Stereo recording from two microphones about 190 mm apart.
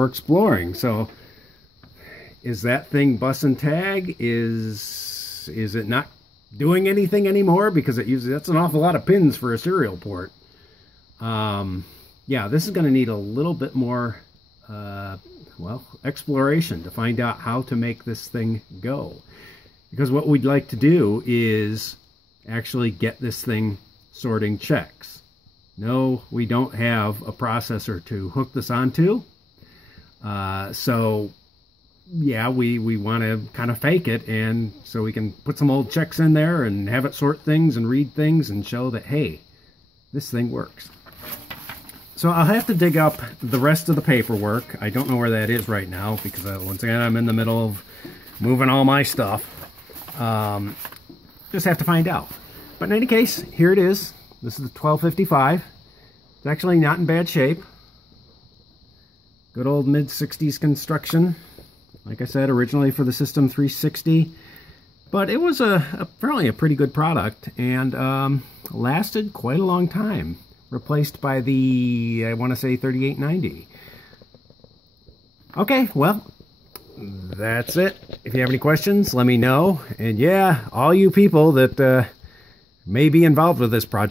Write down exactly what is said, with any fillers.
exploring. So is that thing busting tag? Is is it not doing anything anymore? Because it uses, that's an awful lot of pins for a serial port. Um, yeah, this is going to need a little bit more uh, well, exploration to find out how to make this thing go. Because what we'd like to do is actually get this thing sorting checks. No, we don't have a processor to hook this onto. Uh, so, yeah, we, we want to kind of fake it, and so we can put some old checks in there and have it sort things and read things and show that, hey, this thing works. So I'll have to dig up the rest of the paperwork. I don't know where that is right now because, uh, once again, I'm in the middle of moving all my stuff. Um, just have to find out. But in any case, here it is. This is the twelve fifty-five. It's actually not in bad shape. Good old mid sixties construction. Like I said, originally for the System three sixty. But it was a, a apparently a pretty good product, and um, lasted quite a long time. Replaced by the, I want to say, thirty-eight ninety. Okay, well, that's it. If you have any questions, let me know. And yeah, all you people that uh, may be involved with this project,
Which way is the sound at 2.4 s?
10° left (ahead or behind).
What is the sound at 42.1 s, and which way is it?
Speech, 10° left (ahead or behind).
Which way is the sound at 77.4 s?
10° left (ahead or behind).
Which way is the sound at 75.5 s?
15° left (ahead or behind).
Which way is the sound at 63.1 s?
15° left (ahead or behind).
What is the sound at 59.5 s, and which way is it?
Speech, 10° left (ahead or behind).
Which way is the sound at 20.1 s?
5° left (ahead or behind).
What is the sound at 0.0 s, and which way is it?
Speech, 15° left (ahead or behind).